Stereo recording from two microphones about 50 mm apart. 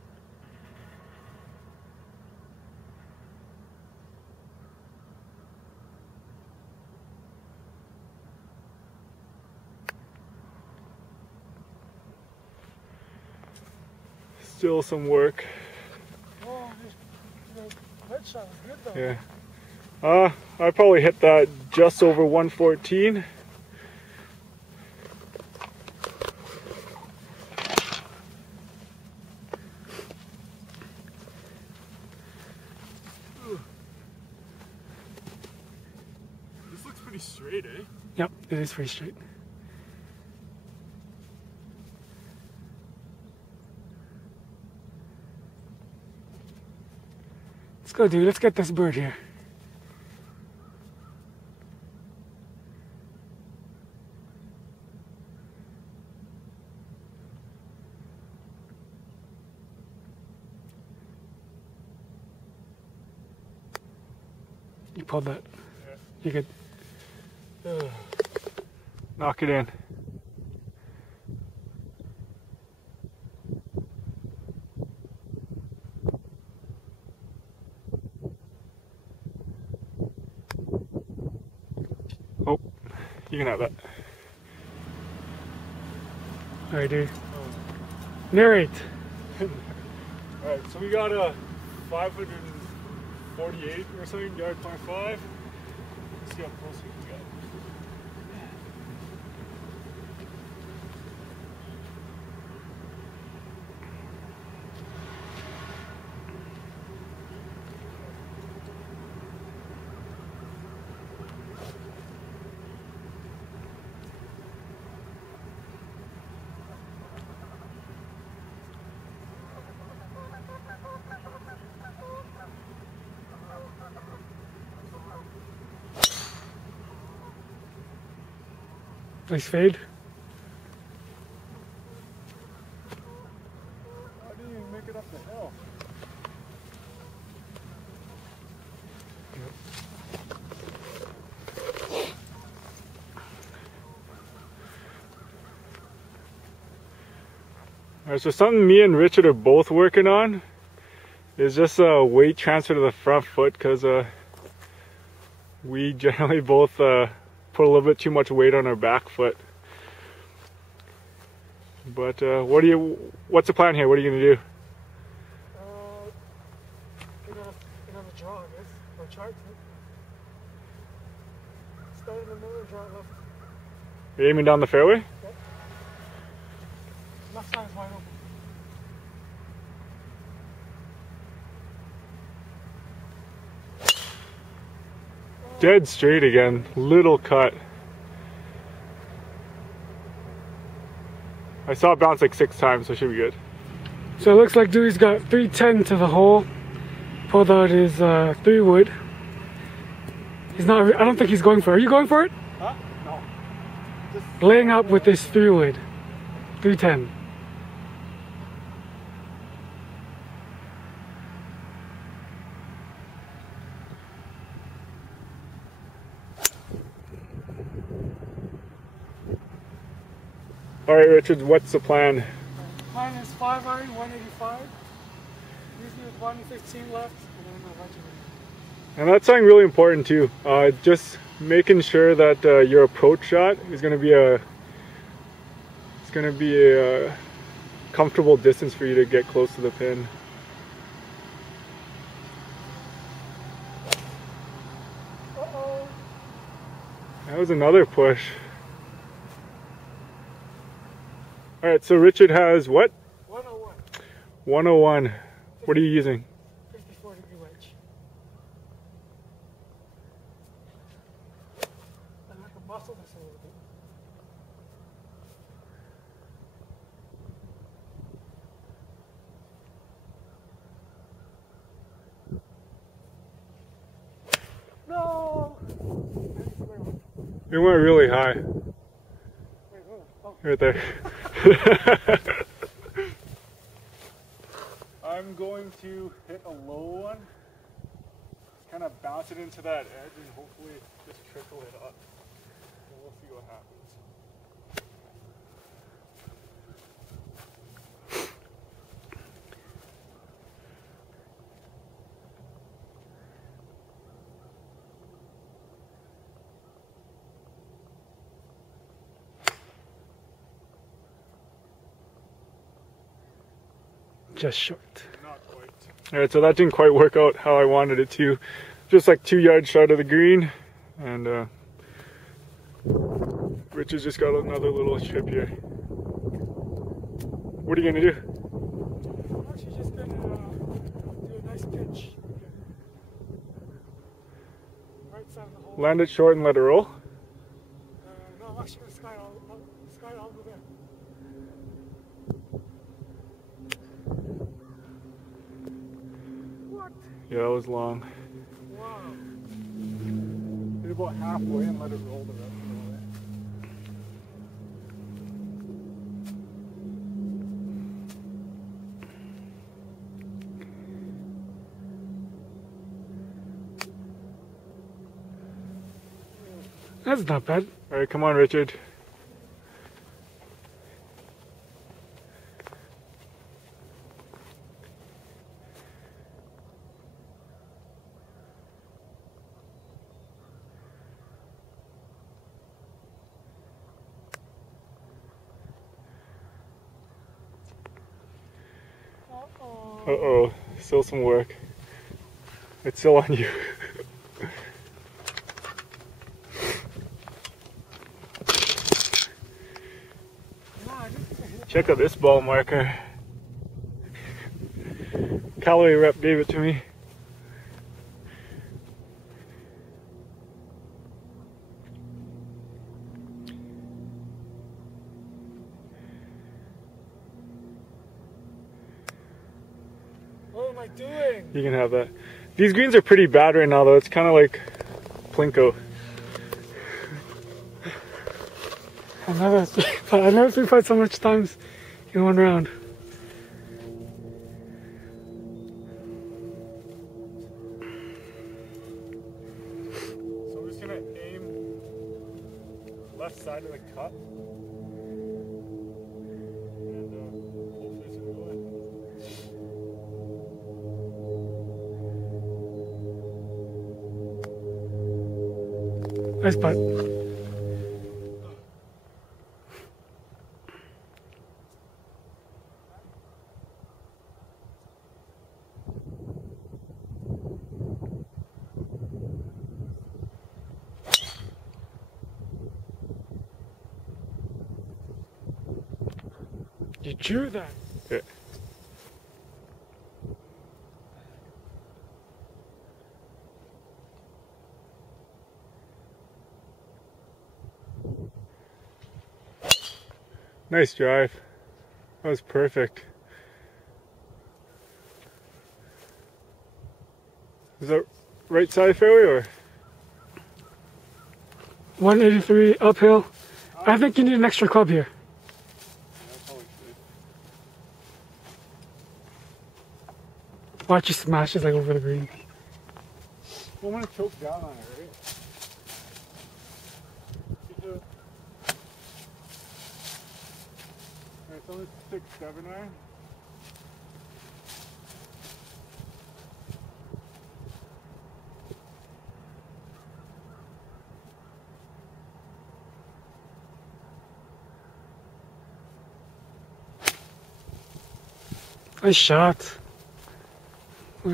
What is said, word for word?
Still some work. Oh, that sounds good though. Yeah. Uh, I probably hit that just over one fourteen. This looks pretty straight, eh? Yep, it is pretty straight. Let's go, dude. Let's get this bird here. You pulled that. Yeah. You could uh, knock it in. Oh, you can have that. Alright, dude. Oh. Narrate. Alright, so we got a five hundred forty-eight or something yard par five. Let's see how close we can get. Nice fade. I didn't even make it up the hill. Alright, so something me and Richard are both working on is just a weight transfer to the front foot, because uh, we generally both uh, put a little bit too much weight on our back foot. But uh, what do you? What's the plan here? What are you gonna do? Uh, gonna gonna have a draw, I guess, or chart. Start in the middle and draw it left. Are you aiming down the fairway? Yep. Left side is wide open. Dead straight again, little cut. I saw it bounce like six times, so it should be good. So it looks like Dewey's got three ten to the hole. Pulled out his uh, three wood. He's not, I don't think he's going for it. Are you going for it? Huh? No. Just laying up with this three wood. three ten. Alright, Richard, what's the plan? Plan is five iron, one eighty-five. Usually with one fifteen left, and then a bunch of it. And that's something really important too. Uh, just making sure that uh, your approach shot is going to be a it's going to be a comfortable distance for you to get close to the pin. Uh-oh. That was another push. Alright, so Richard has what? one oh one. one oh one. What are you using? fifty-four degree wedge. I like to muscle this a little bit. No! It went really high. Right there. I'm going to hit a low one, kind of bounce it into that edge and hopefully just trickle it up. And we'll see what happens. Just short. Not quite. Alright, so that didn't quite work out how I wanted it to. Just like two yards short of the green. And uh, Rich has just got another little chip here. What are you going to do? I'm actually just going to uh, do a nice pitch. Right side of the hole. Land it short and let it roll? Uh, no, I'm actually going to sky all, sky all over there. Yeah, it was long. Wow. Did about halfway and let it roll the rest of the way. That's not bad. Alright, come on, Richard. Uh-oh, still some work. It's still on you. Check out this ball marker. Callaway rep gave it to me. What am I doing? You can have that. These greens are pretty bad right now though. It's kind of like Plinko. I've never, I've never three putted so much times in one round. So I'm just gonna aim left side of the cup. And uh, hopefully it's gonna go in. Nice putt. You drew that. Yeah. Nice drive. That was perfect. Is that right side fairway or? one eighty-three uphill. I think you need an extra club here. Watch you smash it like over the green. I want to choke down on it, right? Alright, so let's six, seven iron. Nice shot.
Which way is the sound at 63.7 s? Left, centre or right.
Centre.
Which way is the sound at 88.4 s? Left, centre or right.
Centre.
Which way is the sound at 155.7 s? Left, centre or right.
Centre.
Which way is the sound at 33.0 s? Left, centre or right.
Centre.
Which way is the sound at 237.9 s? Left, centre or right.
Centre.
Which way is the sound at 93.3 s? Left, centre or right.
Centre.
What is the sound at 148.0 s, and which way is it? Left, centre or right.
Speech, centre.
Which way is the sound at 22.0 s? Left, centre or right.
Left.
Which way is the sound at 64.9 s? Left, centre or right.
Centre.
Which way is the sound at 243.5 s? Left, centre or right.
Centre.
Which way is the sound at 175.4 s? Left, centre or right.
Left.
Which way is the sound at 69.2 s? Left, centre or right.
Centre.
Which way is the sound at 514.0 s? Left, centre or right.
Centre.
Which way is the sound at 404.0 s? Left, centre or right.
Centre.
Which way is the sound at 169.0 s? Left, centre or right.
Centre.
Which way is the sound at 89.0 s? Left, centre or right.
Centre.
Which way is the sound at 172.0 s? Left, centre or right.
Centre.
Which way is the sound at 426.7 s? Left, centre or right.
Centre.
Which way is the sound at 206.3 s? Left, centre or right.
Centre.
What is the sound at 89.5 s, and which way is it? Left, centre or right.
Vehicle, centre.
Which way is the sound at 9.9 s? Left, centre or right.
Centre.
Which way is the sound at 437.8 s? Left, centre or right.
Centre.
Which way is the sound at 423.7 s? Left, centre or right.
Centre.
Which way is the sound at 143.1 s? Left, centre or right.
Centre.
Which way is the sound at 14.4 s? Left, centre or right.
Centre.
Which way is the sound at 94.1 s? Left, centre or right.
Centre.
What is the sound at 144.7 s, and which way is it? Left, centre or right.
Crow, centre.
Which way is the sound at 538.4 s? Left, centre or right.
Centre.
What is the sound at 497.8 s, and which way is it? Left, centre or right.
Speech, centre.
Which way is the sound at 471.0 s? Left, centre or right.
Centre.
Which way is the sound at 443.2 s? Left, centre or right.
Centre.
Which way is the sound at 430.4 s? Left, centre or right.
Left.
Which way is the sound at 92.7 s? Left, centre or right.
Left.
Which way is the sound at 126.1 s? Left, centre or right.
Centre.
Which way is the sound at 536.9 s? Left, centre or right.
Centre.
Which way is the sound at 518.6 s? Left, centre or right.
Centre.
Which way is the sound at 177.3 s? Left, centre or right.
Centre.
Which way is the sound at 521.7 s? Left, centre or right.
Centre.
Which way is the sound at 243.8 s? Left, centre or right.
Centre.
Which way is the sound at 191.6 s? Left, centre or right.
Centre.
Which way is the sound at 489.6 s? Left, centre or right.
Centre.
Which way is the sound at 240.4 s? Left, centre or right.
Centre.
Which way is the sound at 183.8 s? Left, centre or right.
Centre.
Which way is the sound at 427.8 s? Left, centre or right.
Centre.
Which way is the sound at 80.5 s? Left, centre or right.
Centre.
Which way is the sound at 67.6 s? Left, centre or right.
Centre.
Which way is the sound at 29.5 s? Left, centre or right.
Centre.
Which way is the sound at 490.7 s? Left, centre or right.
Centre.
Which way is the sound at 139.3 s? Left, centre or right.
Centre.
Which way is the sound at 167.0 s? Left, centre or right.
Centre.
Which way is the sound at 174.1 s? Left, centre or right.
Centre.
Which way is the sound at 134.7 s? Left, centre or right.
Centre.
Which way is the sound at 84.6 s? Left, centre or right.
Centre.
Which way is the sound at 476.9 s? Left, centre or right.
Centre.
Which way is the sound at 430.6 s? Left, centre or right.
Left.